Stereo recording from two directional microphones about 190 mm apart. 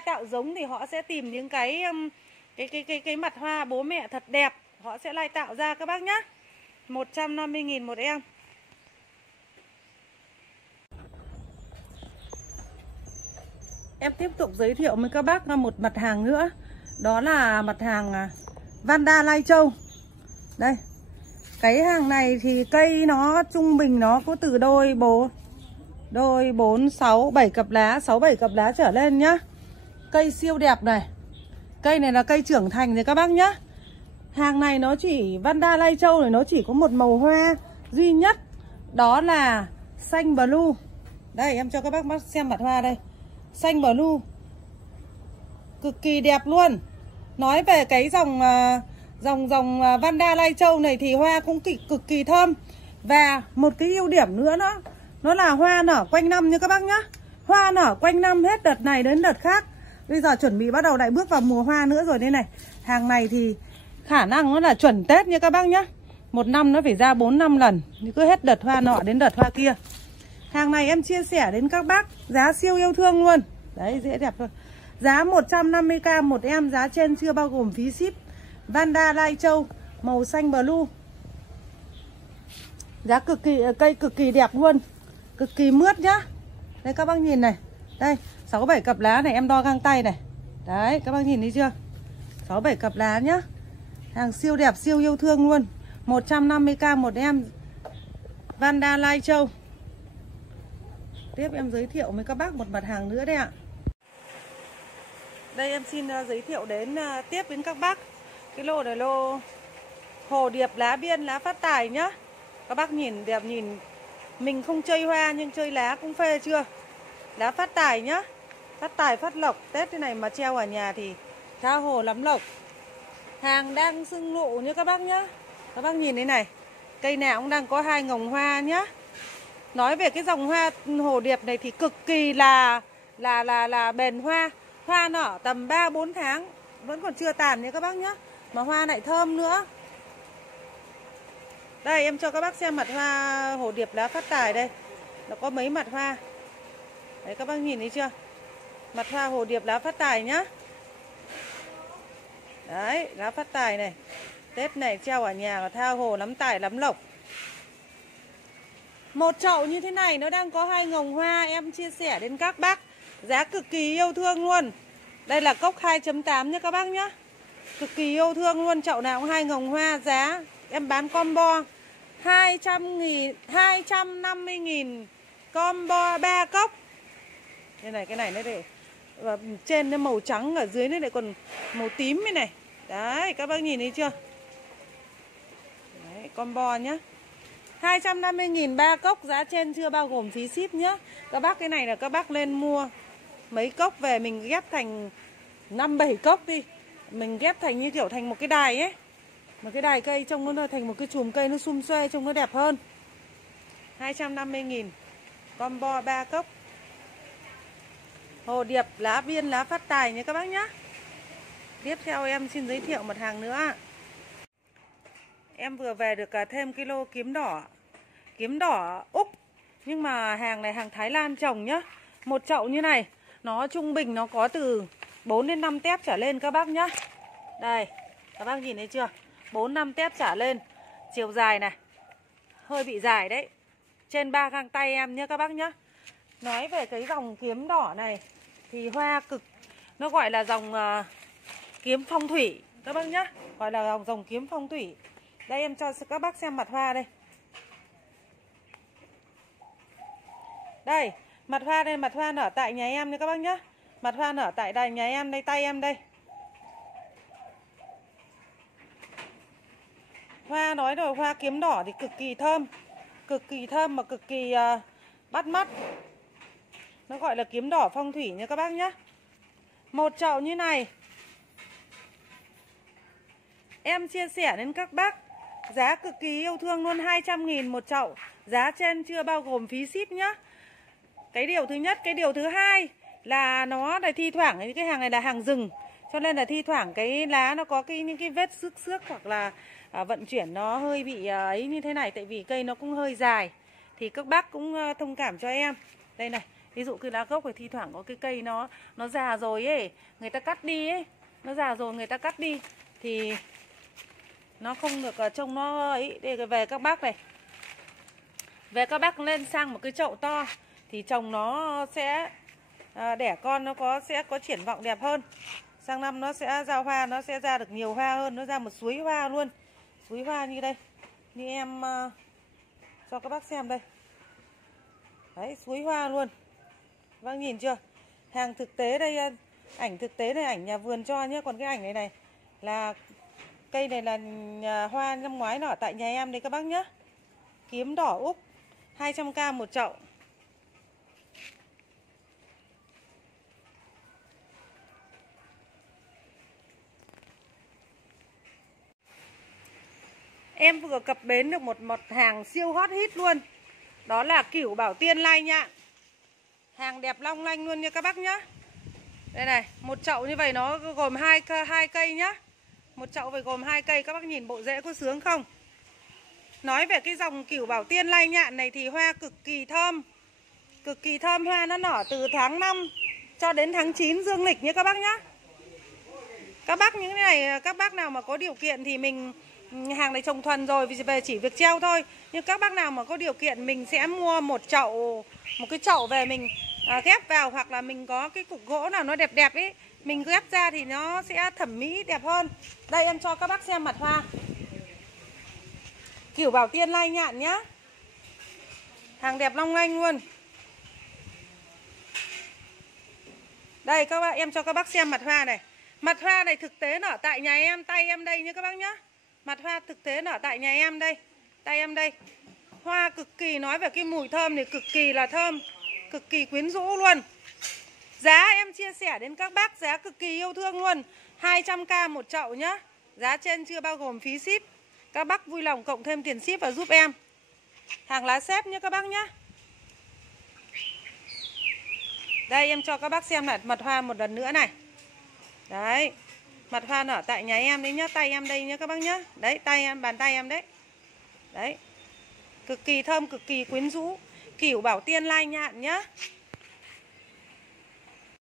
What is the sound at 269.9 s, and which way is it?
Speech, 5° left (ahead or behind).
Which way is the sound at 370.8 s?
15° left (ahead or behind).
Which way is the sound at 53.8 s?
15° left (ahead or behind).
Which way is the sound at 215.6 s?
Centre (ahead or behind).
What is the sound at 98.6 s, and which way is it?
Speech, centre (ahead or behind).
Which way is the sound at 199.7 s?
20° left (ahead or behind).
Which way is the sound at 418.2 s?
Centre (ahead or behind).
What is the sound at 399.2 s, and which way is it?
A woman's voice, 5° left (ahead or behind).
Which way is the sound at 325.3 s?
10° left (ahead or behind).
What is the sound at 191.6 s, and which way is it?
Speech, 10° left (ahead or behind).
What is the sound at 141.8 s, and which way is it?
Speech, centre (ahead or behind).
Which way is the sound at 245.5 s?
10° left (ahead or behind).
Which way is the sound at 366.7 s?
5° left (ahead or behind).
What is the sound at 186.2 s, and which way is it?
Speech, centre (ahead or behind).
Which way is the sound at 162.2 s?
10° left (ahead or behind).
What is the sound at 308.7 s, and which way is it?
A woman's voice, centre (ahead or behind).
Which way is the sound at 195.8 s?
25° left (ahead or behind).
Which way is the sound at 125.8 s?
20° left (ahead or behind).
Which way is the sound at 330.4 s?
10° left (ahead or behind).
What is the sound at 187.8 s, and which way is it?
A woman's voice, 10° left (ahead or behind).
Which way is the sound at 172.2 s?
20° left (ahead or behind).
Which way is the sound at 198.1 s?
Centre (ahead or behind).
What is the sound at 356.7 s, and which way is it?
A man's voice, 5° right (ahead or behind).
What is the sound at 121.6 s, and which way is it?
A woman's voice, 25° left (ahead or behind).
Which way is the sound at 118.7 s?
10° right (ahead or behind).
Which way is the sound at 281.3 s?
Centre (ahead or behind).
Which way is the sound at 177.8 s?
Centre (ahead or behind).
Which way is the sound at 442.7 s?
Centre (ahead or behind).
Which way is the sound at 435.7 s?
Centre (ahead or behind).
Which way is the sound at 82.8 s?
Centre (ahead or behind).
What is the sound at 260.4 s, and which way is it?
Speech, centre (ahead or behind).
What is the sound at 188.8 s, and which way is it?
A woman's voice, 30° left (ahead or behind).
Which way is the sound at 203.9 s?
5° left (ahead or behind).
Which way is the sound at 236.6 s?
10° right (ahead or behind).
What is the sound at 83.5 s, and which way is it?
A woman's voice, 10° right (ahead or behind).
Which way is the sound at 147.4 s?
Centre (ahead or behind).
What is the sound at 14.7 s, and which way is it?
A woman's voice, 10° right (ahead or behind).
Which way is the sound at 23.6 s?
15° left (ahead or behind).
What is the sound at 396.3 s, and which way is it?
A woman's voice, 15° left (ahead or behind).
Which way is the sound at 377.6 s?
Centre (ahead or behind).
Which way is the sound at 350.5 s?
10° right (ahead or behind).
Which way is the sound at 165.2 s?
Centre (ahead or behind).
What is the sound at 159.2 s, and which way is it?
A woman's voice, 25° left (ahead or behind).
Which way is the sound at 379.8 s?
10° left (ahead or behind).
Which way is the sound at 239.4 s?
Centre (ahead or behind).